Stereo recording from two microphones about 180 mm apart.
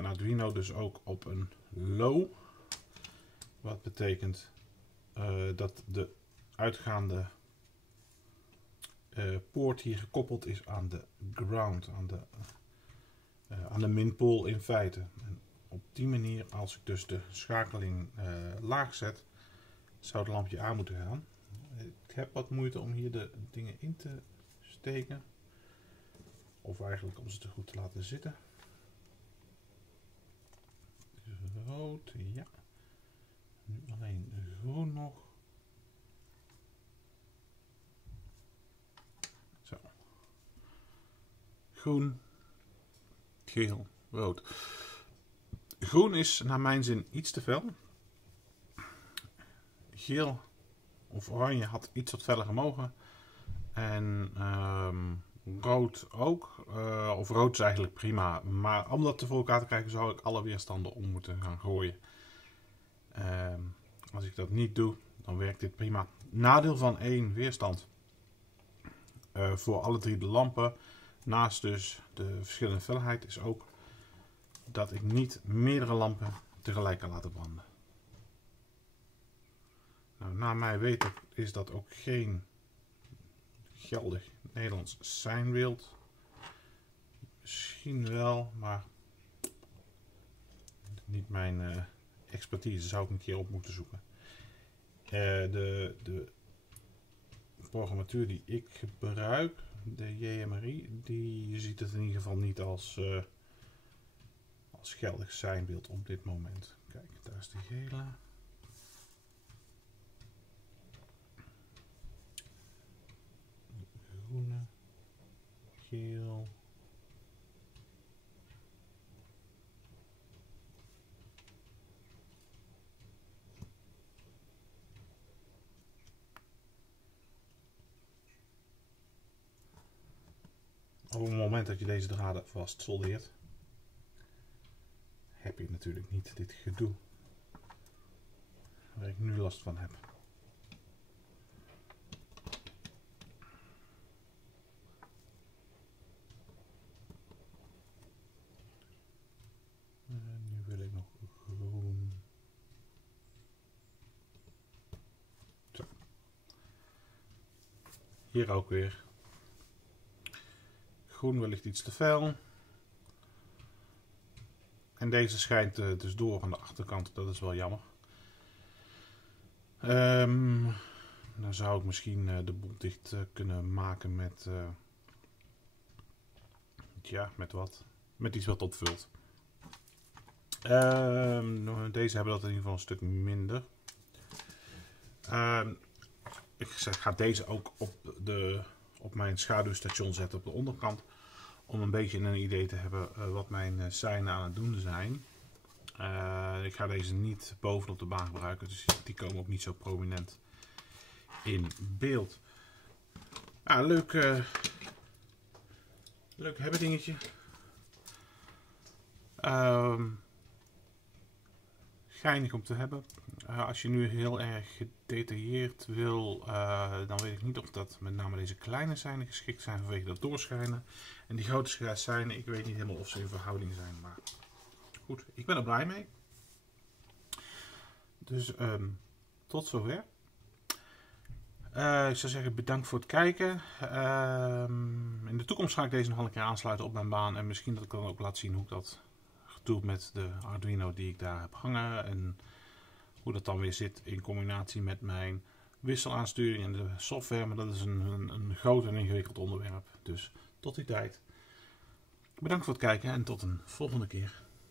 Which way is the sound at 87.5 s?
30° left (ahead or behind).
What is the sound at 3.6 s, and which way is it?
Speech, 25° left (ahead or behind).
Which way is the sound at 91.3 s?
30° left (ahead or behind).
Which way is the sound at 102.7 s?
35° left (ahead or behind).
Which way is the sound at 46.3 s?
20° left (ahead or behind).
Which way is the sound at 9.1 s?
35° left (ahead or behind).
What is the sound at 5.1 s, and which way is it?
Speech, 40° left (ahead or behind).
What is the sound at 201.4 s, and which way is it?
Speech, 5° left (ahead or behind).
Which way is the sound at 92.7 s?
20° left (ahead or behind).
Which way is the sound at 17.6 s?
15° left (ahead or behind).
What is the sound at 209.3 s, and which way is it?
Speech, 5° right (ahead or behind).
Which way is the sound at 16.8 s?
30° left (ahead or behind).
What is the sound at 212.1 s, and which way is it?
Speech, 10° right (ahead or behind).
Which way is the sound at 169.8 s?
25° left (ahead or behind).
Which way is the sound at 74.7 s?
15° left (ahead or behind).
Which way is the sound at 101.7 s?
25° left (ahead or behind).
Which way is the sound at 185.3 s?
10° left (ahead or behind).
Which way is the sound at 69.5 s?
20° left (ahead or behind).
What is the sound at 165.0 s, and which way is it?
Speech, 20° left (ahead or behind).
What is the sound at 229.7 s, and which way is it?
Speech, 10° right (ahead or behind).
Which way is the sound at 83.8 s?
30° left (ahead or behind).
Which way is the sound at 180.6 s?
20° left (ahead or behind).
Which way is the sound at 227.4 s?
20° right (ahead or behind).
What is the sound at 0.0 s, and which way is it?
Speech, 25° left (ahead or behind).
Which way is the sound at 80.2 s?
15° left (ahead or behind).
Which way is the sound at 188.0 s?
35° left (ahead or behind).